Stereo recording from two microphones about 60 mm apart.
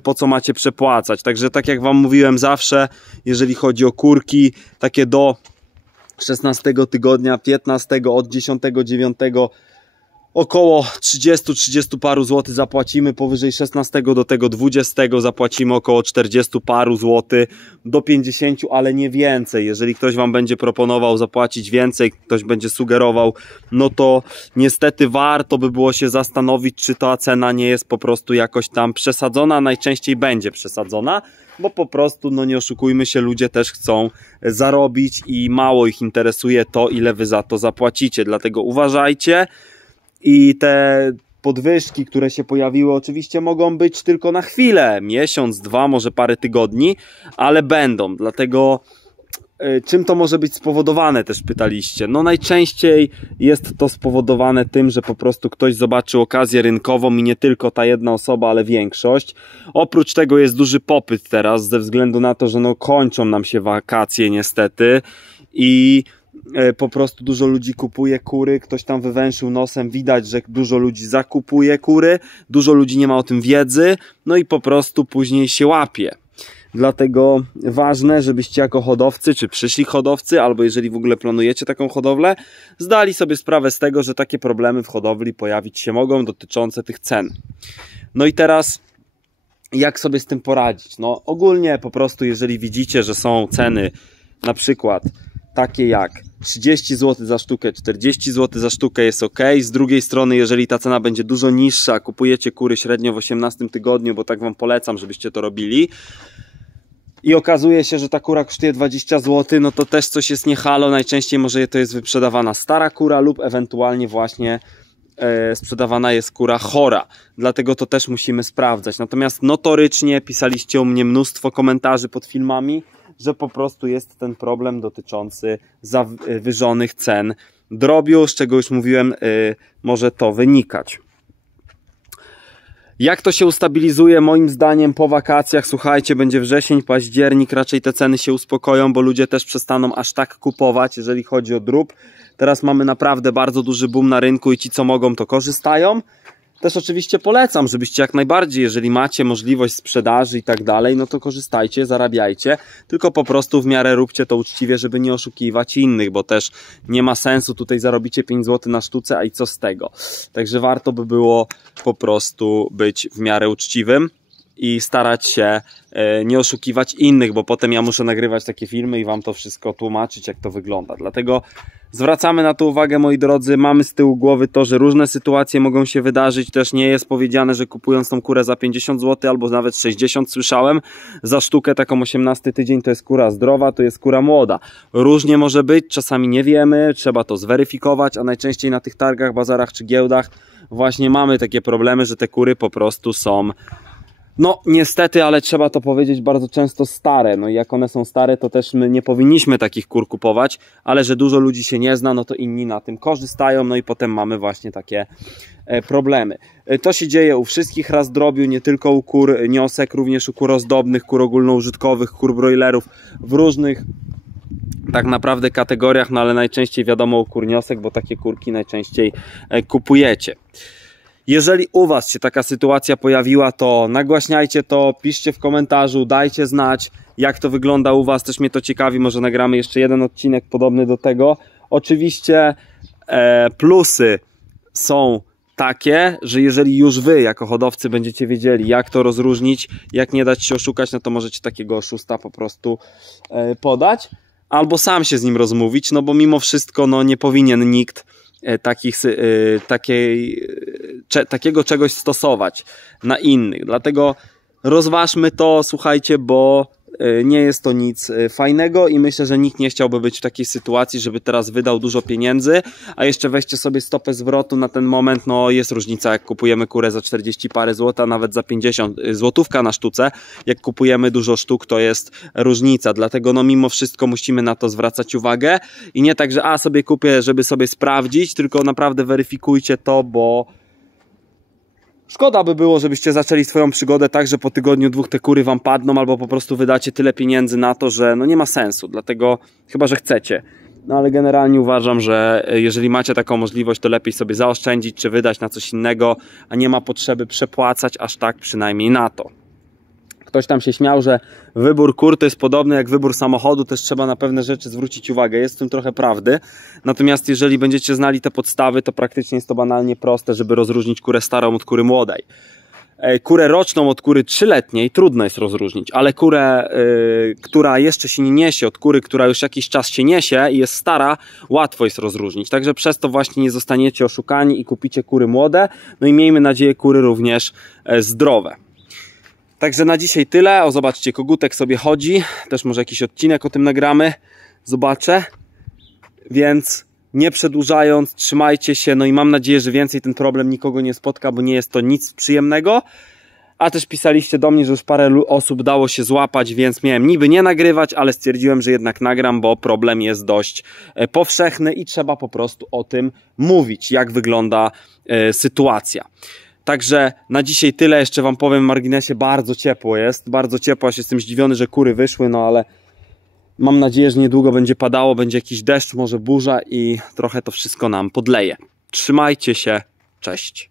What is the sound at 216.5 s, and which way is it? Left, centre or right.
Speech, left.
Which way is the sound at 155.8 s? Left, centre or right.
Centre.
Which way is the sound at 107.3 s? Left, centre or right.
Left.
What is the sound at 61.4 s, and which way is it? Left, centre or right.
Speech, centre.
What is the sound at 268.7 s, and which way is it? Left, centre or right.
Speech, centre.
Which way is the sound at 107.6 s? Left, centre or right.
Left.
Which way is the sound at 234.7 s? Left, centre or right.
Right.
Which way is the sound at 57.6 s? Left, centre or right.
Left.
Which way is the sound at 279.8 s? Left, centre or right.
Right.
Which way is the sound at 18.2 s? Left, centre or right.
Right.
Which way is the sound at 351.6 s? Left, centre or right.
Right.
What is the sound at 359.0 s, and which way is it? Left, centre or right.
Speech, right.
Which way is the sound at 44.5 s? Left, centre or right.
Right.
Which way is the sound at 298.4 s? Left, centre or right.
Right.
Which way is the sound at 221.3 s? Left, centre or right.
Right.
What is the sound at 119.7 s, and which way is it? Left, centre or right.
Speech, right.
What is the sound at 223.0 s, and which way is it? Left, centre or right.
Speech, right.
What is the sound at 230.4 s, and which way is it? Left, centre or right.
Speech, left.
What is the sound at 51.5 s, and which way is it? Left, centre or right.
Speech, right.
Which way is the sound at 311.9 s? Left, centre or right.
Right.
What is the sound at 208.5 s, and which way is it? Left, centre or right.
Speech, right.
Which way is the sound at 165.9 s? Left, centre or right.
Centre.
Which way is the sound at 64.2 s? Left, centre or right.
Centre.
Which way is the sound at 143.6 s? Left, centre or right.
Centre.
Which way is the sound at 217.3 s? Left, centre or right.
Left.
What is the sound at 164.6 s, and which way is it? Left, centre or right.
Speech, centre.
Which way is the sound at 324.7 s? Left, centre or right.
Left.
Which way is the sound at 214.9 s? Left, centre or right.
Centre.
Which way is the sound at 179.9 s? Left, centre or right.
Centre.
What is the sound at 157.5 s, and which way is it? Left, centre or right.
Speech, left.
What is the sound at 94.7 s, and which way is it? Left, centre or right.
Speech, left.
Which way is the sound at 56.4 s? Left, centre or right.
Centre.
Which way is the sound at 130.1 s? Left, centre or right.
Left.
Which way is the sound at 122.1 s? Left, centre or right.
Right.